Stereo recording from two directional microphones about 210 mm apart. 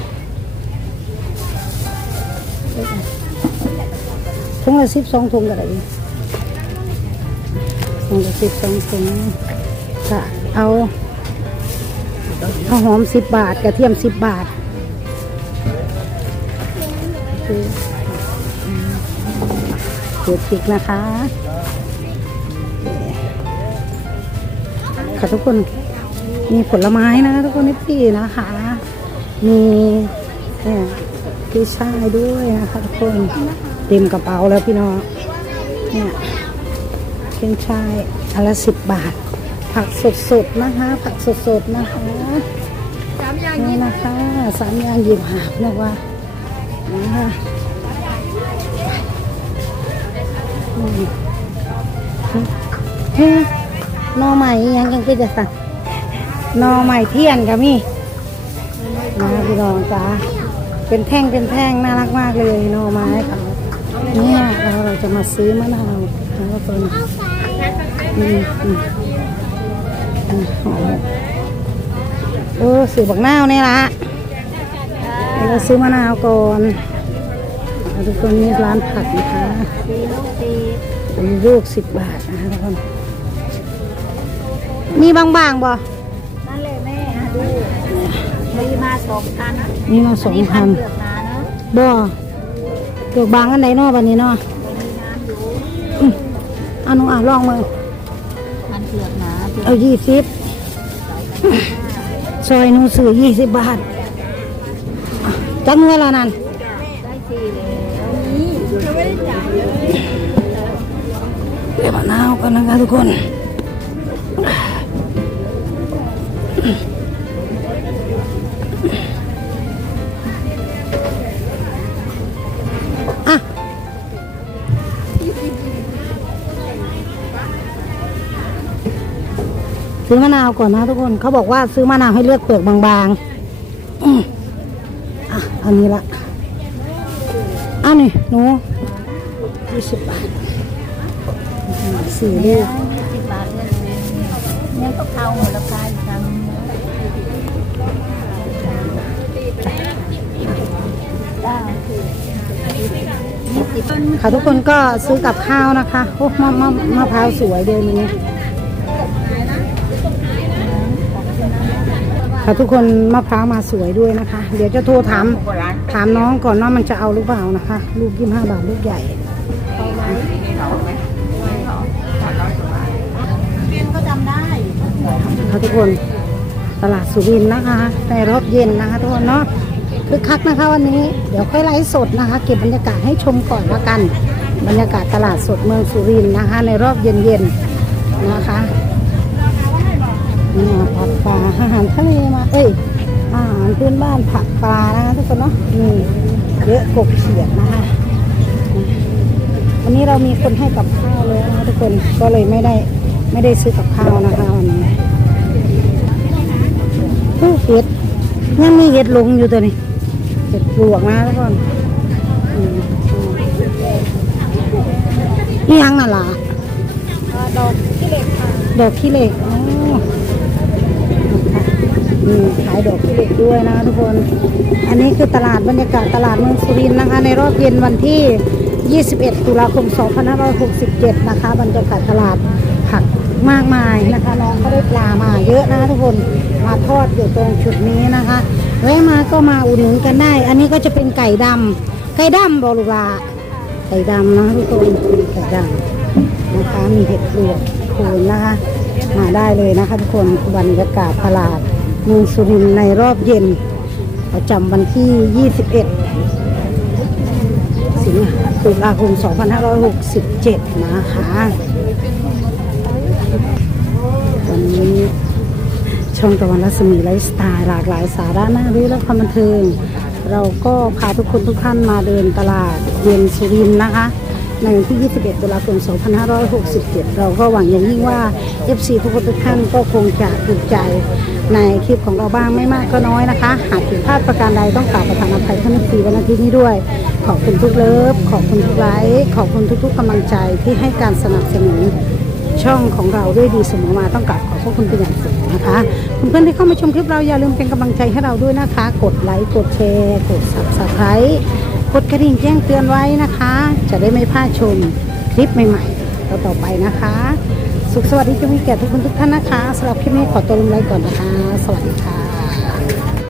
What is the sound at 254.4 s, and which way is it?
Speech, 20° left (ahead or behind).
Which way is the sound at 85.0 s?
Centre (ahead or behind).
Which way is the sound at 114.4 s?
20° left (ahead or behind).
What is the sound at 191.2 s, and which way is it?
Speech, 25° left (ahead or behind).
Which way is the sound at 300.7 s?
5° left (ahead or behind).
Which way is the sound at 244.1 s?
20° left (ahead or behind).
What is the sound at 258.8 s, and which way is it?
Speech, 5° left (ahead or behind).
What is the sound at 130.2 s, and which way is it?
Speech, 25° left (ahead or behind).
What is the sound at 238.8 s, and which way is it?
Speech, 20° left (ahead or behind).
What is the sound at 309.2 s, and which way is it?
Speech, centre (ahead or behind).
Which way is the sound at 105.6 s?
20° left (ahead or behind).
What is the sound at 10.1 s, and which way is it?
Speech, centre (ahead or behind).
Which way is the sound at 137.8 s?
25° left (ahead or behind).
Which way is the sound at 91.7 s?
25° left (ahead or behind).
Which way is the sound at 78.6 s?
5° left (ahead or behind).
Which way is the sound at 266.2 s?
15° left (ahead or behind).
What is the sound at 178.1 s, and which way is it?
Speech, 5° right (ahead or behind).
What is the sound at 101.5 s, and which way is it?
Speech, 40° left (ahead or behind).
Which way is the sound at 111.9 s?
20° left (ahead or behind).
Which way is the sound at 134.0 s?
20° left (ahead or behind).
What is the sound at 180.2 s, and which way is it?
Speech, 20° left (ahead or behind).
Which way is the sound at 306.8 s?
Centre (ahead or behind).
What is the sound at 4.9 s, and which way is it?
Speech, 20° left (ahead or behind).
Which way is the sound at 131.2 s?
5° left (ahead or behind).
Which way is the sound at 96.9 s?
20° left (ahead or behind).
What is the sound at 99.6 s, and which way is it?
Speech, 25° left (ahead or behind).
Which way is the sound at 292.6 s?
Centre (ahead or behind).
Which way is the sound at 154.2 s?
Centre (ahead or behind).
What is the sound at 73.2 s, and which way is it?
A woman's voice, centre (ahead or behind).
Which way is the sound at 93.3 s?
25° left (ahead or behind).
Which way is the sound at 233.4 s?
5° left (ahead or behind).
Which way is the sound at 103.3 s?
30° left (ahead or behind).